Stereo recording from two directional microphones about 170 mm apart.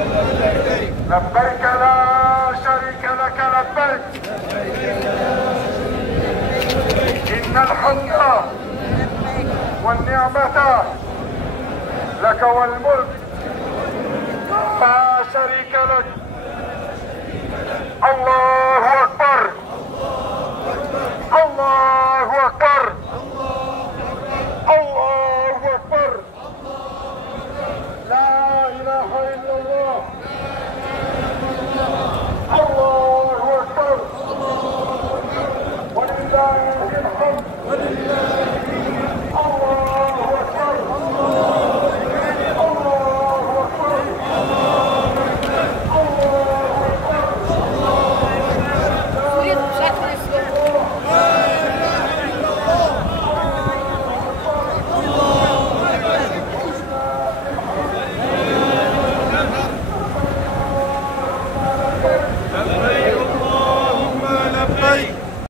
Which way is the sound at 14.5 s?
35° right (ahead or behind).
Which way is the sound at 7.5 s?
10° left (ahead or behind).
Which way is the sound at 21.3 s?
10° left (ahead or behind).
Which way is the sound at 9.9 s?
10° left (ahead or behind).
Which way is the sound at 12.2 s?
10° right (ahead or behind).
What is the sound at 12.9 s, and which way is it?
Speech, 15° right (ahead or behind).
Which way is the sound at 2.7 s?
5° right (ahead or behind).